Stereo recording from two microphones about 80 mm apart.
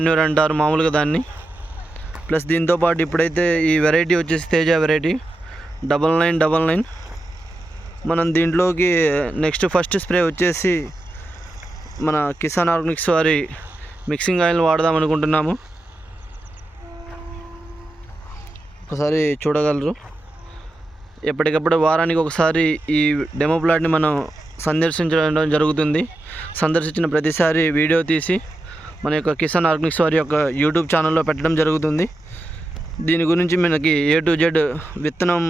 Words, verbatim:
Newer అంటారు మామూలుగా దాన్ని. ప్లస్ దీంతోపాటు ఇప్పుడైతే ఈ వెరైటీ వచ్చేసి Teja variety double nine double nine. మనం దీంట్లోకి నెక్స్ట్ ఫస్ట్ స్ప్రే వచ్చేసి మన కిసాన్ ఆర్గానిక్స్ వారి మిక్సింగ్ ఆయిల్ వాడదాం అనుకుంటున్నాము. ఒకసారి చూడగలరు. ఎప్పటికప్పుడు వారానికి ఒకసారి ఈ డెమో ప్లాట్ని మనం సందర్శించడం జరుగుతుంది. సందర్శించిన ప్రతిసారి వీడియో తీసి మన యొక్క కిసాన్ ఆర్గానిక్స్ వారి యొక్క యూట్యూబ్ ఛానల్లో పెట్టడం జరుగుతుంది. దీని గురించి మనకి ఏ టు జెడ్ విత్తనం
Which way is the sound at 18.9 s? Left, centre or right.
Left.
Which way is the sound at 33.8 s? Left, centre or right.
Centre.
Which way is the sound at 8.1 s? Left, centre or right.
Left.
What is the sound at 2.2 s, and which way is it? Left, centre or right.
Speech, left.